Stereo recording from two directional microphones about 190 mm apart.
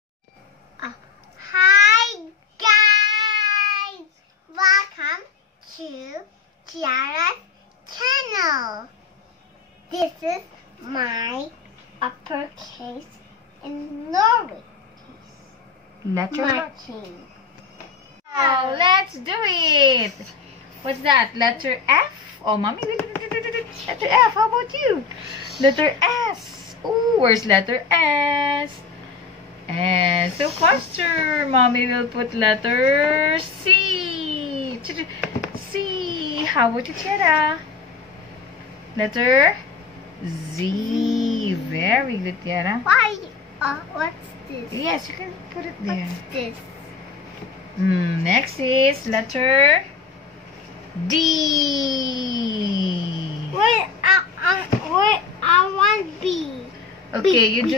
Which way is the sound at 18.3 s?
25° right (ahead or behind).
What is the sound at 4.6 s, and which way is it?
Child singing, 20° right (ahead or behind).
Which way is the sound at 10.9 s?
20° right (ahead or behind).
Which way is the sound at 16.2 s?
15° right (ahead or behind).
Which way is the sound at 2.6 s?
20° right (ahead or behind).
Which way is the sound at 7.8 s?
20° right (ahead or behind).